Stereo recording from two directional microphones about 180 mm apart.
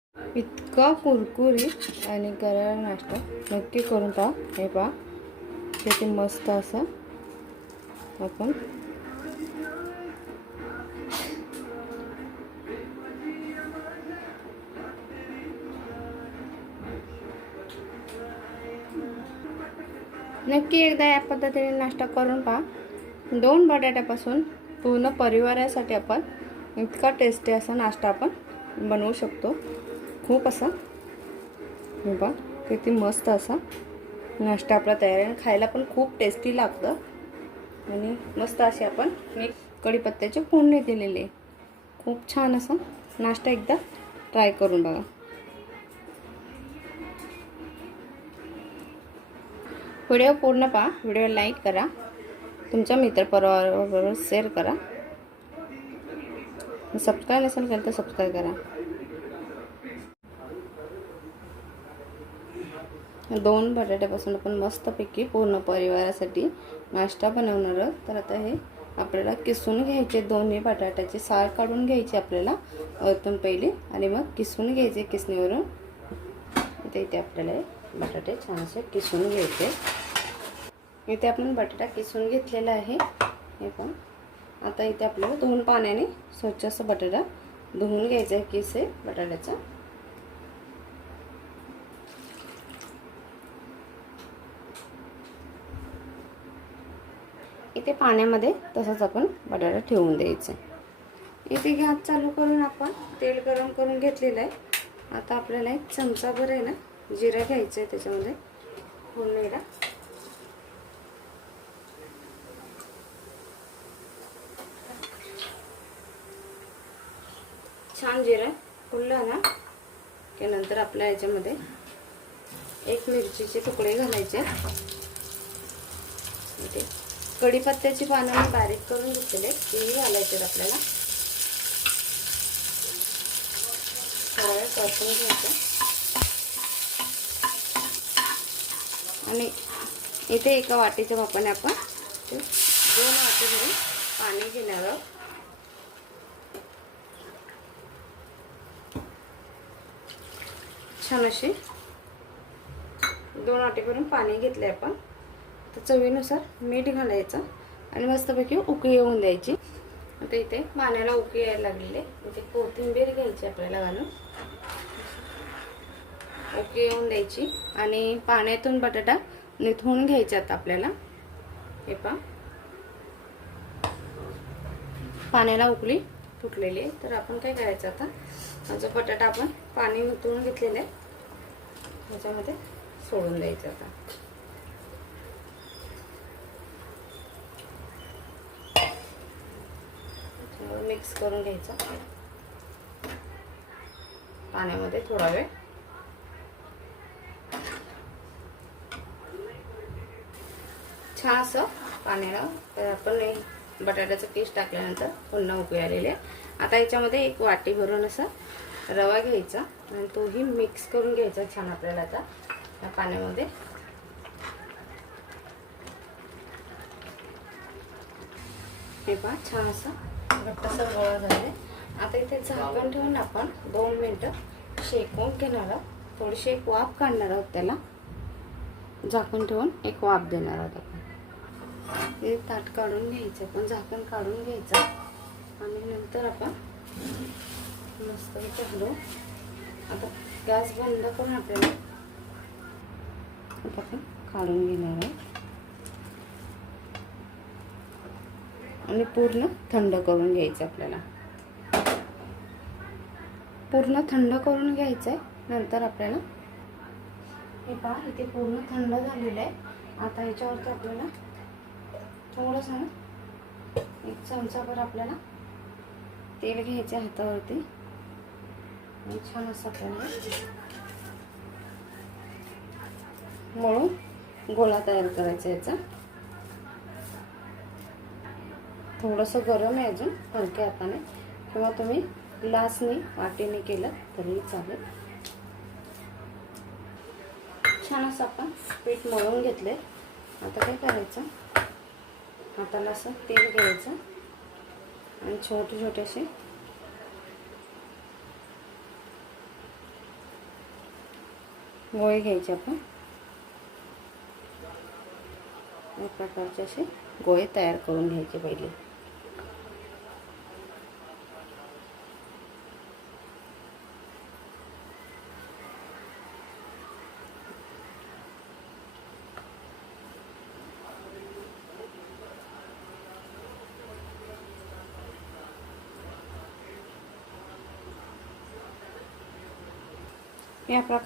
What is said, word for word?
इतका कुरकुरीत आणि करारा नाश्ता नक्की करून पहा. हे पहा किती मस्त असा आपण नक्की एकदा या पद्धतीने नाश्ता करून पहा. दोन बटाट्यापासून पूर्ण परिवारासाठी आपण इतका टेस्टी असा नाश्ता आपण बनवू शकतो. खूप असा हे बघा किती मस्त असा नाश्ता आपला तयार आहे. खायला पण खूप टेस्टी लागतं आणि मस्त अशी आपण मी कढीपत्त्याची फोडणी दिलेली आहे. खूप छान असा नाश्ता एकदा ट्राय करून बघा. व्हिडिओ पूर्ण पहा. व्हिडिओ लाईक करा, तुमच्या मित्रपरिवाराबरोबर शेअर करा. सबस्क्राईब नसेल केलं तर सबस्क्राईब करा. दोन बटाट्यापासून आपण मस्तपैकी पूर्ण परिवारासाठी नाश्ता बनवणार आहोत. तर आता हे आपल्याला किसून घ्यायचे. दोन्ही बटाट्याची साल काढून घ्यायची आपल्याला वरतून पहिली आणि मग किसून घ्यायचे किसणीवरून. इथे इथे आपल्याला बटाटे छानसे किसून घ्यायचे. इथे आपण बटाटा किसून घेतलेला आहे. हे पण आता इथे आपल्याला दोन पाण्याने स्वच्छ असं बटाटा धुवून घ्यायचा आहे. किस आहे बटाट्याचा. इथे पाण्यामध्ये तसंच आपण बटाटा ठेवून द्यायचा. इथे गॅस चालू करून आपण तेल गरम करून घेतलेलं आहे. आता आपल्याला एक चमचाभर आहे ना जिरा घ्यायचं आहे. त्याच्यामध्ये फोडणीला छान जिरा फुलला ना की नंतर आपल्या याच्यामध्ये एक मिरचीचे तुकडे घालायचे. इथे कढीपत्त्याची पानं मी बारीक करून घेतलेले तेही घालायचे आपल्याला. थोडा वेळ परतून घ्यायचं. आणि इथे एका वाटीच्या मापाने आपण दोन वाटी भरून पाणी घेणार आहोत. छान अशी दोन वाटी भरून पाणी घेतले आपण. तर चवीनुसार मीठ घालायचं आणि मस्तपैकी उकळी येऊन द्यायची. आता इथे पाण्याला उकळी यायला लागलेली. इथे कोथिंबीर घ्यायची आपल्याला घालून उकळी येऊन द्यायची आणि पाण्यातून बटाटा निथळून घ्यायचा. आता आपल्याला हे पहा पाण्याला उकळी फुटलेली आहे, तर आपण काय करायचं आता, हा जो बटाटा आपण पाणी उतरून घेतलेलं आहे ह्याच्यामध्ये सोडून द्यायचं आता. मिक्स करून घ्यायचं पाण्यामध्ये थोडा वेळ. छान असं पाण्याला आपण बटाट्याचं पीस टाकल्यानंतर पुन्हा उकळी आलेली आहे. आता याच्यामध्ये एक वाटी भरून असा रवा घ्यायचा आणि तोही मिक्स करून घ्यायचा छान आपल्याला आता या पाण्यामध्ये. हे पहा छान असं घट्टसर गोळा झाले. आता इथे झाकण ठेवून आपण दोन मिनिटं शेकून घेणार आहोत. थोडीशी एक वाफ काढणार आहोत, त्याला झाकण ठेवून एक वाफ देणार आहोत आपण. हे ताट काढून घ्यायचं, पण झाकण काढून घ्यायचं आणि नंतर आपण मस्त हलवू. आता गॅस बंद करून आपल्याला आता आपण काढून घेणार आहे आणि पूर्ण थंड करून घ्यायचं. आपल्याला पूर्ण थंड करून घ्यायचं आहे. नंतर आपल्याला हे पहा इथे पूर्ण थंड झालेलं आहे. आता याच्यावरती आपल्याला थोडंसं एक चमचाभर आपल्याला तेल घ्यायचे हातावरती आणि छान असं आपल्याला मळून गोळा तयार करायचा याचा. थोडंसं गरम आहे अजून, हलक्या हाताने किंवा तुम्ही ग्लासने वाटीने केलं तरी चालेल. छान असं आपण पीठ मळून घेतले. आता काय करायचं, हाताला असं तेल घ्यायचं आणि छोटे छोटे असे गोळे घ्यायचे. आपण या प्रकारचे असे गोळे तयार करून घ्यायचे पहिले. या प्रकार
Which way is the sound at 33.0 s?
30° left (ahead or behind).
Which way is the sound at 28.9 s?
60° left (ahead or behind).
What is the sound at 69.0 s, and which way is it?
Speech, 50° left (ahead or behind).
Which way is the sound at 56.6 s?
25° left (ahead or behind).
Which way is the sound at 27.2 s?
45° left (ahead or behind).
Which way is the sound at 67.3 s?
65° left (ahead or behind).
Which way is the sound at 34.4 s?
60° left (ahead or behind).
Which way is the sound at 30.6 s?
40° left (ahead or behind).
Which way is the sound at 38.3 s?
50° left (ahead or behind).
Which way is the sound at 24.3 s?
25° left (ahead or behind).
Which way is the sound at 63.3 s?
40° left (ahead or behind).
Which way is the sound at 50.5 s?
60° left (ahead or behind).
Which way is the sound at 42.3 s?
60° left (ahead or behind).